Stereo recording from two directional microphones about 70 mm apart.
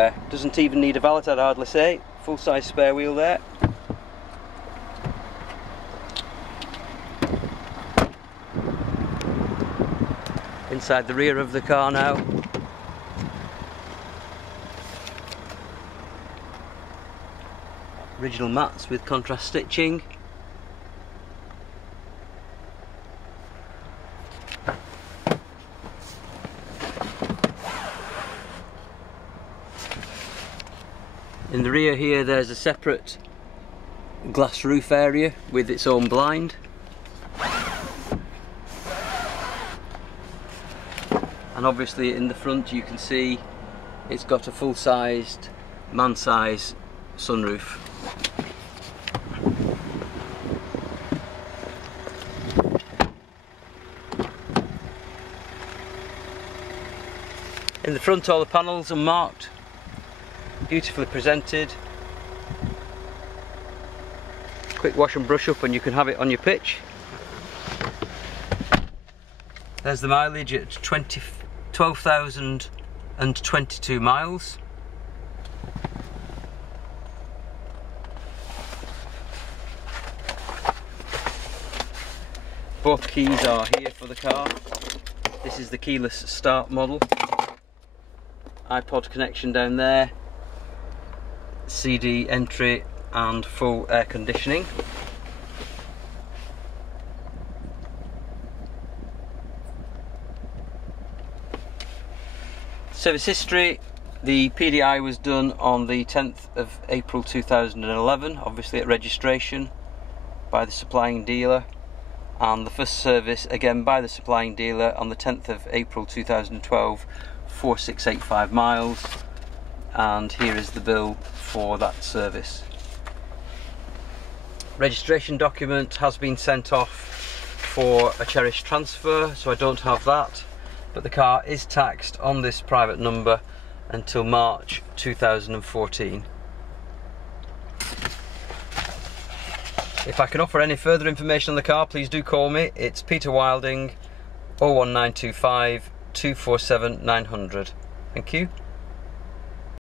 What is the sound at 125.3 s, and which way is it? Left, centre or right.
Speech, centre.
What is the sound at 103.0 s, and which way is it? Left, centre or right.
Speech, centre.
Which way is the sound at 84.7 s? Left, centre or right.
Centre.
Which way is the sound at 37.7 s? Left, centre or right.
Centre.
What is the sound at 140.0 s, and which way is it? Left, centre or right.
Speech, centre.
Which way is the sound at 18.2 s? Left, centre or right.
Centre.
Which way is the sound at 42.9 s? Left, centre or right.
Centre.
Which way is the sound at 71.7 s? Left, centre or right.
Centre.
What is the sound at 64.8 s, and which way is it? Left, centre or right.
Speech, centre.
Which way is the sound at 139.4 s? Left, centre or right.
Right.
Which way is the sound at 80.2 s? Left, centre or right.
Right.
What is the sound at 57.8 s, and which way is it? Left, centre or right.
Speech, centre.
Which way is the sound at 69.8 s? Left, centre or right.
Centre.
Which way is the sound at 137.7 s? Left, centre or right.
Right.